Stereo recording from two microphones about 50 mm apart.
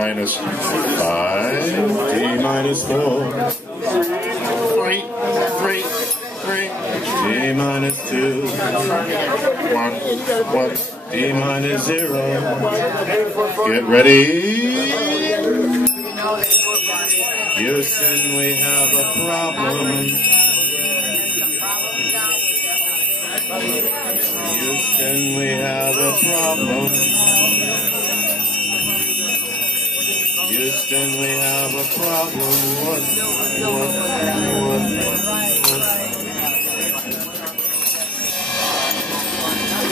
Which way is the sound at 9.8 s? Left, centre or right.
Left.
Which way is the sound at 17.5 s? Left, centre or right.
Left.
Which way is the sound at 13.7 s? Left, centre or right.
Left.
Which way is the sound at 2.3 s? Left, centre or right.
Left.